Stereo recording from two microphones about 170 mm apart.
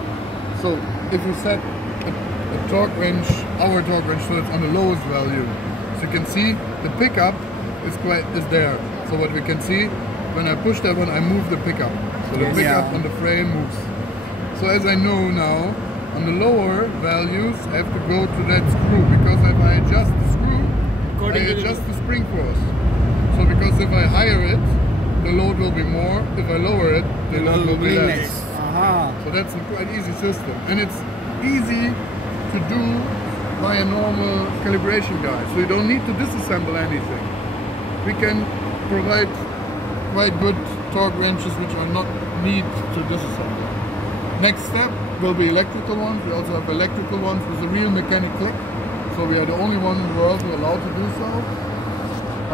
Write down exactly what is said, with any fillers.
So if you set a, a torque range, our torque range, so it's on the lowest value, so you can see the pickup is quite is there. So what we can see, when I push that one, I move the pickup. So the yes, pickup yeah. on the frame moves. So as I know now, on the lower values, I have to go to that screw, because if I adjust the screw, According I adjust the spring force. So because if I higher it, the load will be more. If I lower it, the, the load will be less. Uh-huh. So that's a quite easy system, and it's easy to do by a normal calibration guide. So you don't need to disassemble anything. We can provide quite good torque wrenches which are not need to disassemble. Next step will be electrical ones. We also have electrical ones with a real mechanic click. So we are the only one in the world who are allowed to do so.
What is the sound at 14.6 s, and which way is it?
Speech, 65° left (ahead or behind).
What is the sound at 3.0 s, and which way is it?
Speech, 65° left (ahead or behind).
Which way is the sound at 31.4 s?
75° left (ahead or behind).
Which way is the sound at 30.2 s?
65° left (ahead or behind).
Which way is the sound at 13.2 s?
65° left (ahead or behind).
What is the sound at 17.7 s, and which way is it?
Speech, 65° left (ahead or behind).